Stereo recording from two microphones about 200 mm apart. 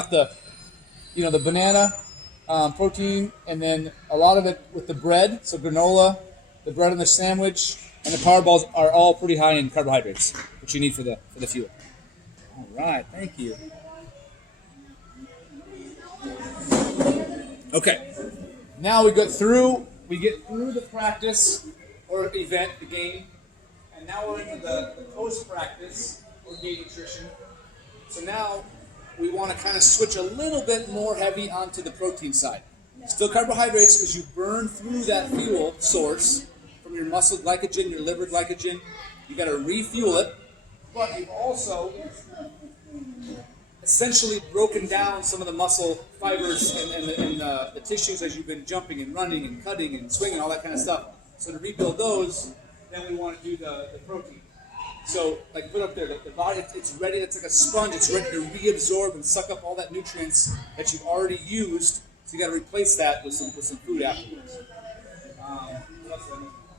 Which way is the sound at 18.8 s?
30° left (ahead or behind).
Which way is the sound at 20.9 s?
20° right (ahead or behind).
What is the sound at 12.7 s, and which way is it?
Speech, 40° left (ahead or behind).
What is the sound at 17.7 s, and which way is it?
A man's voice, 50° left (ahead or behind).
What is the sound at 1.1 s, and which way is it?
Speech, 30° left (ahead or behind).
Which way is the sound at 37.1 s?
20° right (ahead or behind).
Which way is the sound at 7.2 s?
30° left (ahead or behind).